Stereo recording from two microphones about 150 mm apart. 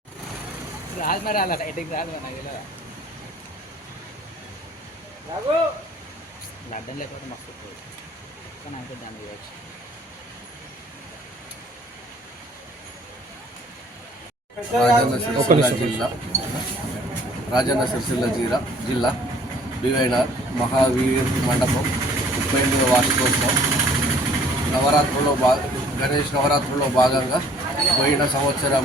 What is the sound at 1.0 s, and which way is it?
Speech, 70° left (ahead or behind).